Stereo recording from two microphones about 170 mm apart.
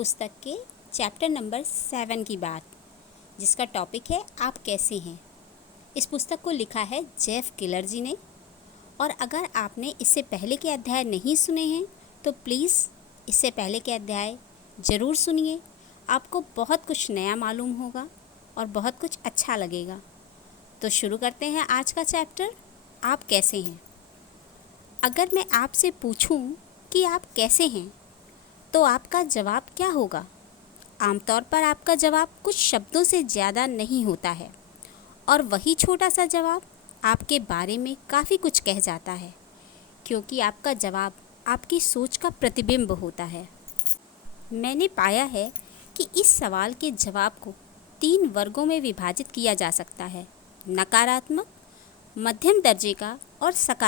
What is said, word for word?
पुस्तक के chapter number seven की बात, जिसका टॉपिक है आप कैसे हैं। इस पुस्तक को लिखा है जेफ किलर जी ने। और अगर आपने इससे पहले के अध्याय नहीं सुने हैं तो प्लीज़ इससे पहले के अध्याय ज़रूर सुनिए। आपको बहुत कुछ नया मालूम होगा और बहुत कुछ अच्छा लगेगा। तो शुरू करते हैं आज का चैप्टर, आप कैसे हैं। अगर मैं आपसे पूछूं कि आप कैसे हैं तो आपका जवाब क्या होगा। आमतौर पर आपका जवाब कुछ शब्दों से ज़्यादा नहीं होता है और वही छोटा सा जवाब आपके बारे में काफ़ी कुछ कह जाता है, क्योंकि आपका जवाब आपकी सोच का प्रतिबिंब होता है। मैंने पाया है कि इस सवाल के जवाब को तीन वर्गों में विभाजित किया जा सकता है, नकारात्मक, मध्यम दर्जे का और सकारात्मक।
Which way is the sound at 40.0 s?
50° left (ahead or behind).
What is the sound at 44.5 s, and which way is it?
A woman's voice, 55° left (ahead or behind).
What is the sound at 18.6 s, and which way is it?
A woman's voice, 50° left (ahead or behind).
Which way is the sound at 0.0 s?
40° left (ahead or behind).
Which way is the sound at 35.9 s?
60° left (ahead or behind).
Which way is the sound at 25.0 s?
50° left (ahead or behind).